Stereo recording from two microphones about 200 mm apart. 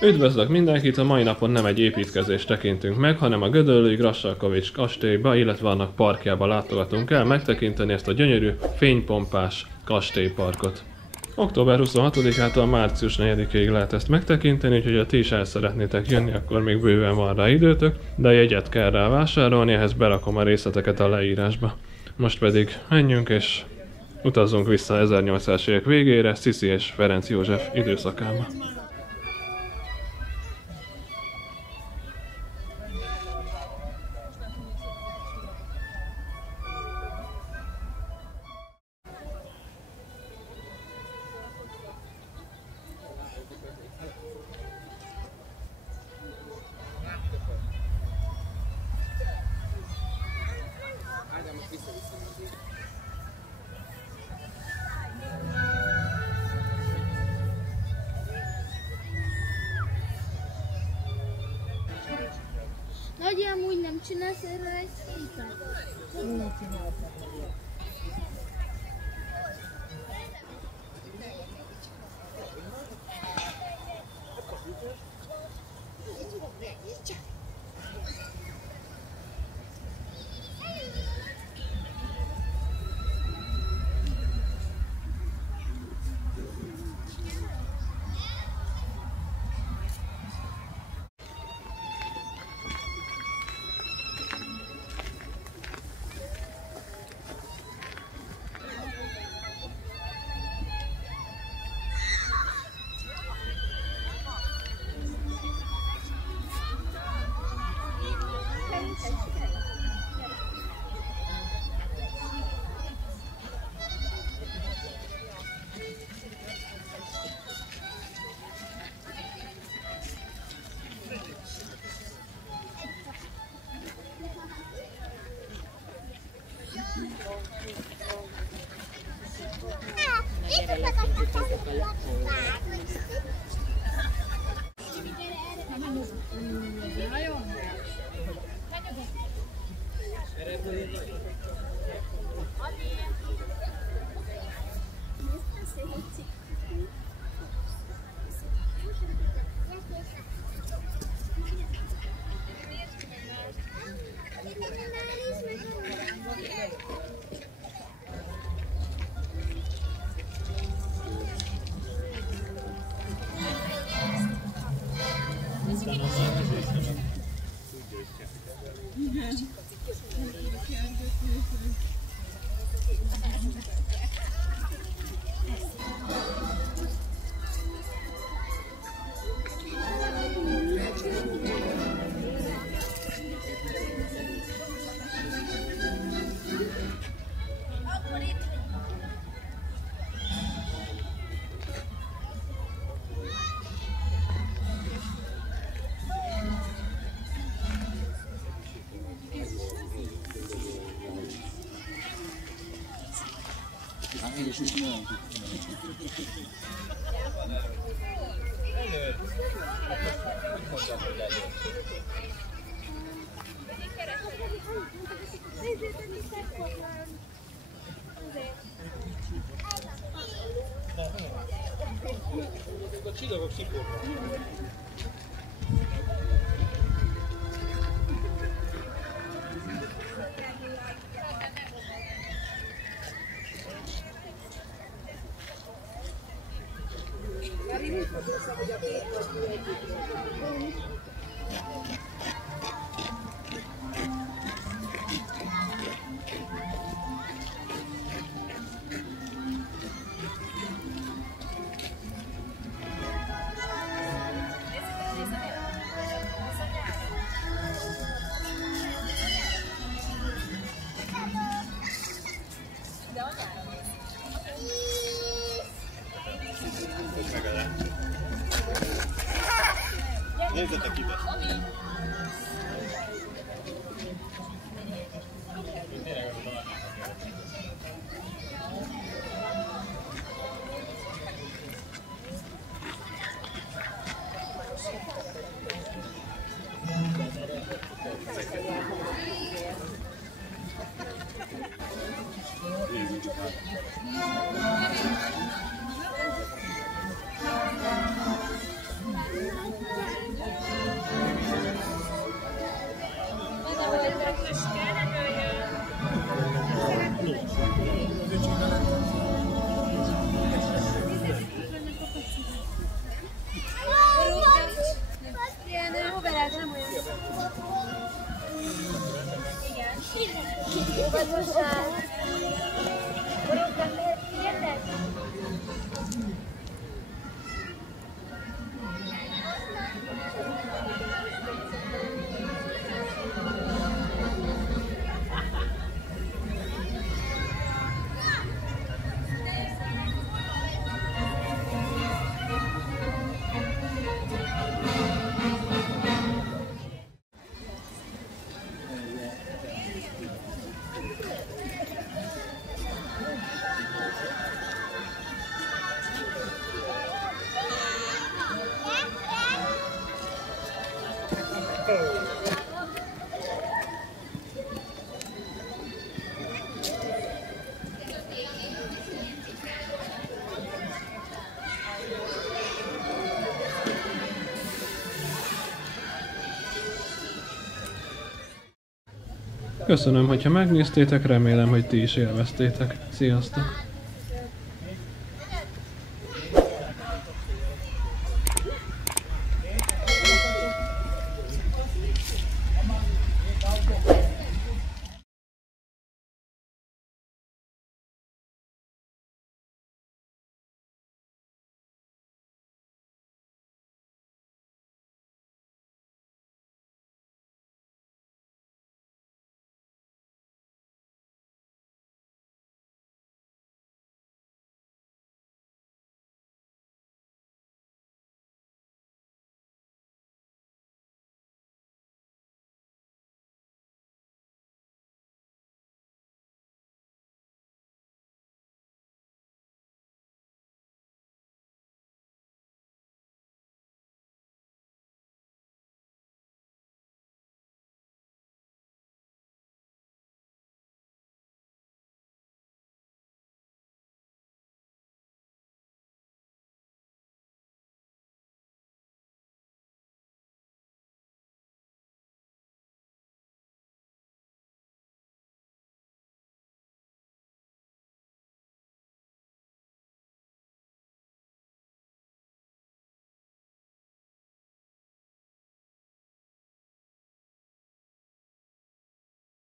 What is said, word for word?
Üdvözlök mindenkit, a mai napon nem egy építkezést tekintünk meg, hanem a gödöllői Grassalkovich kastélyba, illetve annak parkjába látogatunk el megtekinteni ezt a gyönyörű, fénypompás kastélyparkot. október huszonhatodikától március negyedikéig lehet ezt megtekinteni, úgyhogy ha ti is el szeretnétek jönni, akkor még bőven van rá időtök, de jegyet kell rá vásárolni, ehhez berakom a részleteket a leírásba. Most pedig menjünk és utazzunk vissza ezernyolcszázas évek végére, Sziszi és Ferenc József időszakába. Nagy, amúgy nem csinálsz erre egy széket? Nem csináltam. A csillagok sikorban. Nézzetek ide! Köszönöm, hogyha megnéztétek, remélem, hogy ti is élveztétek. Sziasztok!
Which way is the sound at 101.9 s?
30° right (ahead or behind).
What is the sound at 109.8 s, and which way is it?
Music, 10° right (ahead or behind).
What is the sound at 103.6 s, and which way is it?
Horse, 30° left (ahead or behind).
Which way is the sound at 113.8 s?
20° right (ahead or behind).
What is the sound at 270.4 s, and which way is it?
Music, 35° right (ahead or behind).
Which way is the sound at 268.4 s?
20° right (ahead or behind).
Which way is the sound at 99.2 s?
55° left (ahead or behind).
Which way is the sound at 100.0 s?
50° left (ahead or behind).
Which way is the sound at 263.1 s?
20° right (ahead or behind).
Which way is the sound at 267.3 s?
55° right (ahead or behind).